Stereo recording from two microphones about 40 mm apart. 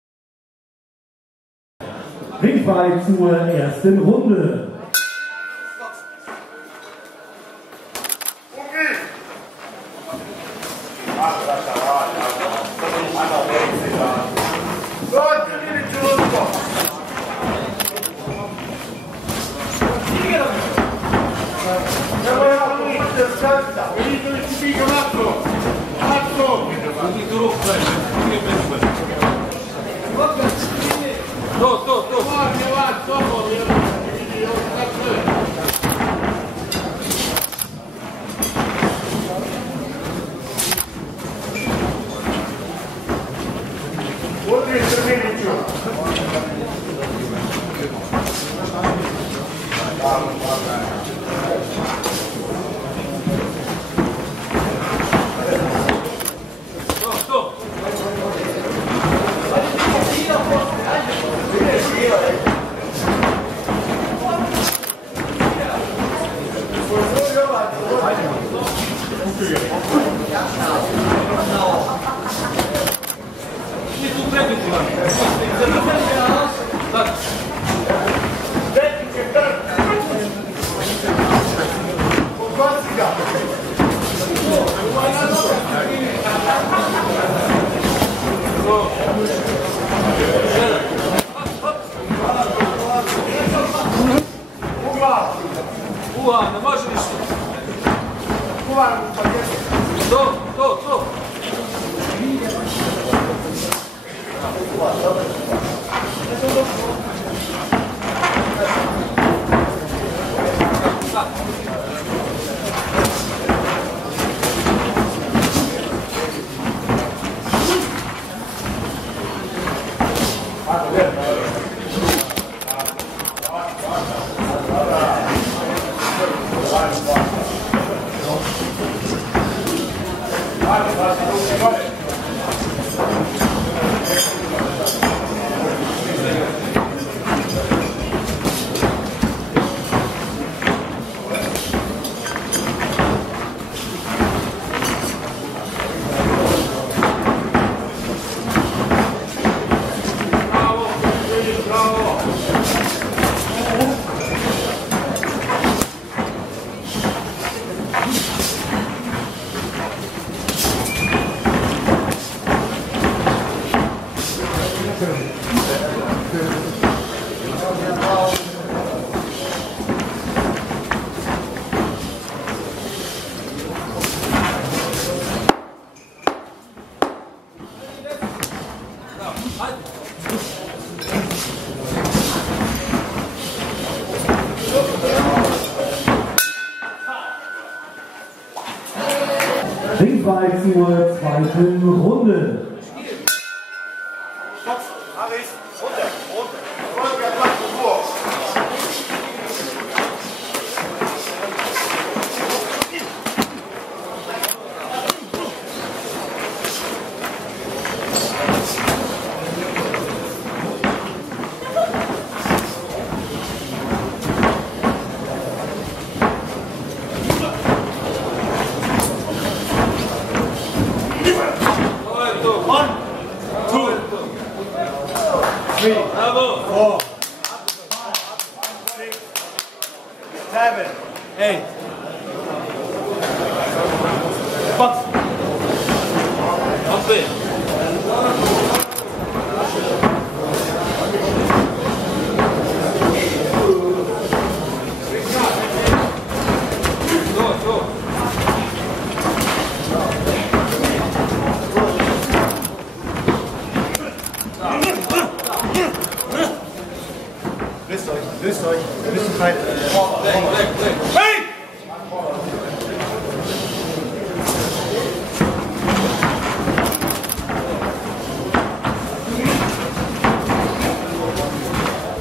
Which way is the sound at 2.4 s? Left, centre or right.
Left.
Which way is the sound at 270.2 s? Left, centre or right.
Centre.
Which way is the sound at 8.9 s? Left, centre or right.
Centre.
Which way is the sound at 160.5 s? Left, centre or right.
Centre.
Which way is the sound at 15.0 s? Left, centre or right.
Left.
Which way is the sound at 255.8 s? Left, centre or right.
Centre.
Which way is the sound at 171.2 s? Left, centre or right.
Centre.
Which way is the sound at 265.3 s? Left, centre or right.
Centre.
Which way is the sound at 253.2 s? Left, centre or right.
Centre.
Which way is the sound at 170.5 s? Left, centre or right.
Centre.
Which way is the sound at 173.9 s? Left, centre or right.
Centre.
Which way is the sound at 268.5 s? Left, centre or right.
Centre.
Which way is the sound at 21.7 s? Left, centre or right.
Centre.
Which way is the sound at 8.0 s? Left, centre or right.
Right.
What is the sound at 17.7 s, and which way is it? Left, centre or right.
Music, right.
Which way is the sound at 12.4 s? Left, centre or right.
Centre.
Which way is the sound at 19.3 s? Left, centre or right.
Centre.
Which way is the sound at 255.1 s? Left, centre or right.
Centre.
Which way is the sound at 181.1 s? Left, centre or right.
Centre.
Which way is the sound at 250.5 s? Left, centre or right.
Centre.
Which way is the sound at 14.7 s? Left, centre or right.
Centre.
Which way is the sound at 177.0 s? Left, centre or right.
Left.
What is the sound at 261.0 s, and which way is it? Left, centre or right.
Slam, centre.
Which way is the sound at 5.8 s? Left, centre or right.
Centre.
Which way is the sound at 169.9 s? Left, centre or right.
Centre.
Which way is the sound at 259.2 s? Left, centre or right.
Centre.